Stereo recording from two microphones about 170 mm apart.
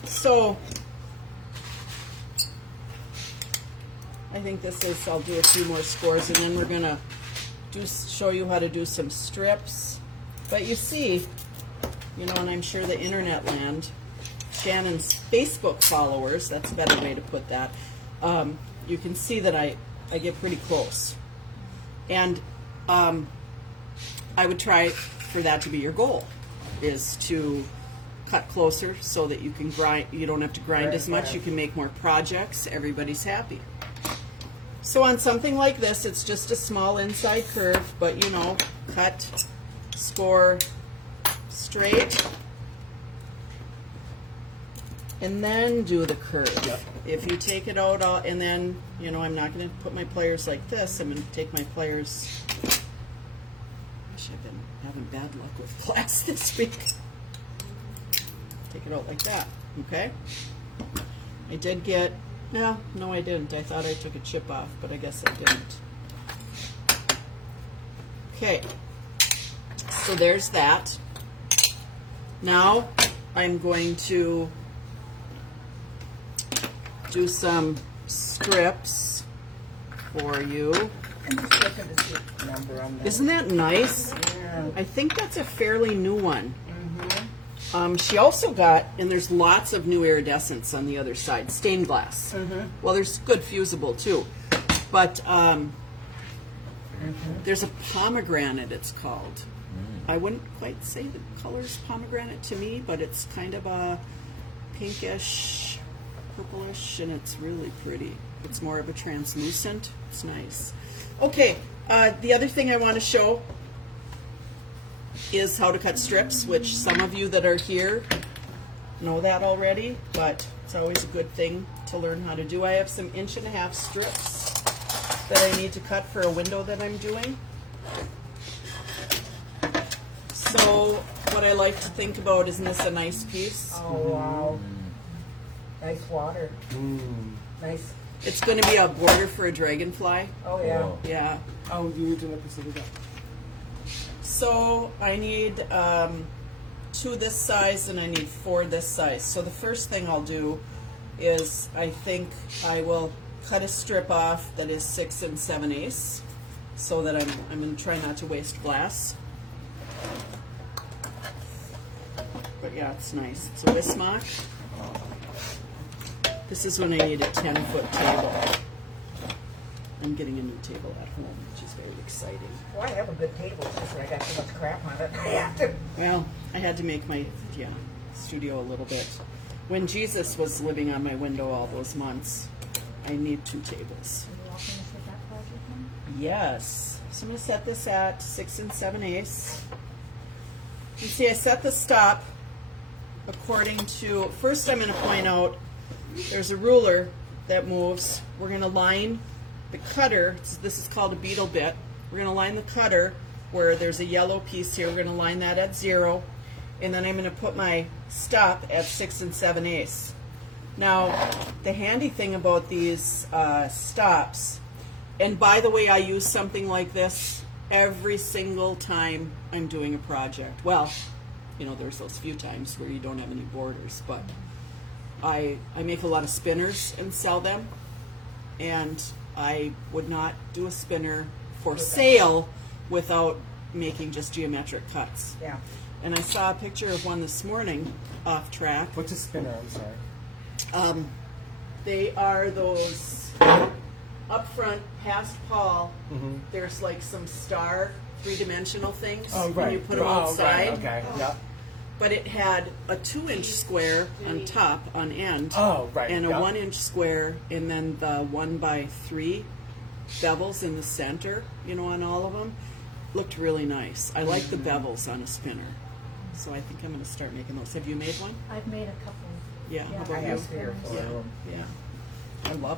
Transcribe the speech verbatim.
So I think this is, I'll do a few more scores, and then we're going to do show you how to do some strips. But you see, you know, and I'm sure the internet land, Shannon's Facebook followers, that's a better way to put that, um, you can see that I, I get pretty close. And um, I would try for that to be your goal, is to cut closer so that you can grind, you don't have to grind right, as much, right. You can make more projects, everybody's happy. So on something like this, it's just a small inside curve, but you know, cut, score straight, and then do the curve. Yep. If you take it out, all, and then, you know, I'm not going to put my pliers like this. I'm going to take my pliers. Gosh, I've been having bad luck with class this week. Take it out like that, okay? I did get, no, no I didn't. I thought I took a chip off, but I guess I didn't. Okay, so there's that. Now I'm going to do some strips for you. Isn't that nice? Yeah. I think that's a fairly new one. Mm-hmm. um, she also got, and there's lots of new iridescents on the other side, stained glass. Mm-hmm. Well, there's good fusible too, but um, mm-hmm. there's a pomegranate, it's called. Mm. I wouldn't quite say the color's pomegranate to me, but it's kind of a pinkish, purplish, and it's really pretty. It's more of a translucent. It's nice. Okay, uh, the other thing I want to show is how to cut strips, which some of you that are here know that already, but it's always a good thing to learn how to do. I have some inch and a half strips that I need to cut for a window that I'm doing. So what I like to think about, isn't this a nice piece? Oh, wow. Nice water. Mm. Nice. It's going to be a border for a dragonfly. Oh, yeah. Oh. Yeah. Oh, you need to let this go. So I need um, two this size and I need four this size. So the first thing I'll do is I think I will cut a strip off that is six and seven eighths, so that I'm, I'm going to try not to waste glass. But yeah, it's nice. It's a Wismach. This is when I need a ten foot table. I'm getting a new table at home, which is very exciting. Well, I have a good table, it's just I got too much crap on it. I have to. Well, I had to make my yeah studio a little bit. When Jesus was living on my window all those months, I need two tables. Are you all finished with that project then? Yes. So I'm going to set this at six and seven eighths. You see, I set the stop according to, first I'm going to point out there's a ruler that moves. We're going to line the cutter, this is called a beetle bit. We're going to line the cutter where there's a yellow piece here. We're going to line that at zero, and then I'm going to put my stop at six and seven eighths. Now, the handy thing about these uh, stops, and by the way, I use something like this every single time I'm doing a project. Well, you know, there's those few times where you don't have any borders, but I, I make a lot of spinners and sell them, and I would not do a spinner for sale without making just geometric cuts. Yeah. And I saw a picture of one this morning off track. What's a spinner? I'm sorry. Um, they are those up front, past Paul. Mm-hmm. There's like some star three-dimensional things oh, right. when you put them oh, outside. Right. Okay. Oh. Yeah. But it had a two-inch square on top, on end, oh, right. and a yep. one-inch square, and then the one by three bevels in the center, you know, on all of them. Looked really nice. I like the bevels on a spinner, so I think I'm going to start making those. Have you made one? I've made a couple. Yeah. yeah. How about I you? Have here for yeah. yeah. I love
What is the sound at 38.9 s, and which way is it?
Speech, 50° right (ahead or behind).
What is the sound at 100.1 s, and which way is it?
A woman's voice, 50° right (ahead or behind).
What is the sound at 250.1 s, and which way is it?
Speech, 55° right (ahead or behind).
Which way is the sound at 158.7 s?
50° right (ahead or behind).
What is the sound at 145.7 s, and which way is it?
Speech, 35° right (ahead or behind).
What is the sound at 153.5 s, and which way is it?
Speech, 35° right (ahead or behind).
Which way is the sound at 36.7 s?
30° right (ahead or behind).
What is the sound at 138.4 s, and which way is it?
Speech, 50° right (ahead or behind).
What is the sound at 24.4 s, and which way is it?
Speech, 45° right (ahead or behind).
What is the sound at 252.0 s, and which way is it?
A woman's voice, 55° right (ahead or behind).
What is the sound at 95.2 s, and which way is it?
A woman's voice, 45° right (ahead or behind).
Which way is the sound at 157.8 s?
40° right (ahead or behind).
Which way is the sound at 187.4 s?
45° right (ahead or behind).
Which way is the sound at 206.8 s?
40° right (ahead or behind).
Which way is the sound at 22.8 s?
50° right (ahead or behind).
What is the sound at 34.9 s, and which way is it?
A woman's voice, 40° right (ahead or behind).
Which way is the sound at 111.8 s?
50° right (ahead or behind).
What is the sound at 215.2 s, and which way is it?
Speech, 35° right (ahead or behind).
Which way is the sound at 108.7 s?
55° right (ahead or behind).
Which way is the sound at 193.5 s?
40° right (ahead or behind).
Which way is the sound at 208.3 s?
45° right (ahead or behind).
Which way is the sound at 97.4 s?
50° right (ahead or behind).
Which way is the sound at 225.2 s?
40° right (ahead or behind).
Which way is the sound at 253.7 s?
55° right (ahead or behind).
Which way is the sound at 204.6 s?
50° right (ahead or behind).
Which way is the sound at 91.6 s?
20° right (ahead or behind).